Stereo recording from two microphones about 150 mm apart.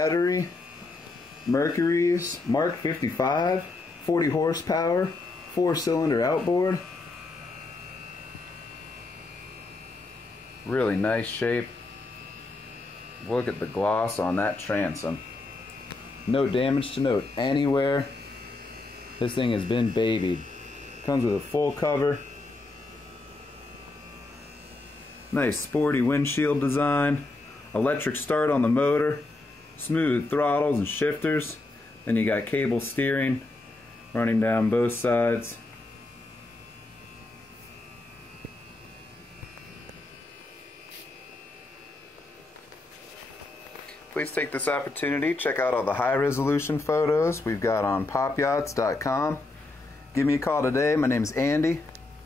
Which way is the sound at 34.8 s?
15° left (ahead or behind).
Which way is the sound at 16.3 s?
40° left (ahead or behind).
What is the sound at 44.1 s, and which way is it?
Speech, 10° left (ahead or behind).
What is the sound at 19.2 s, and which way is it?
Speech, 35° left (ahead or behind).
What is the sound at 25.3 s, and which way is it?
Speech, 15° left (ahead or behind).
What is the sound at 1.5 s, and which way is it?
Speech, 20° left (ahead or behind).